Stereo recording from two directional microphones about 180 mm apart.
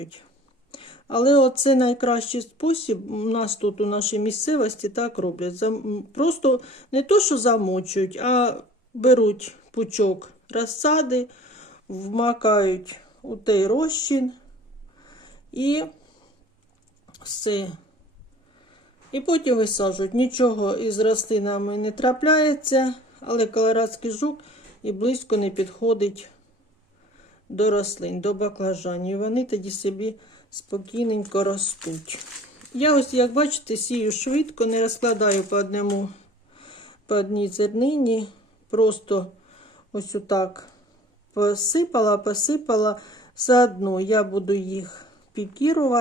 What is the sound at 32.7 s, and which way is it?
Speech, 35° left (ahead or behind).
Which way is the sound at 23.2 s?
30° left (ahead or behind).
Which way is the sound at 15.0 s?
25° left (ahead or behind).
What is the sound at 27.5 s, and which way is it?
Speech, 35° left (ahead or behind).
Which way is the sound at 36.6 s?
30° left (ahead or behind).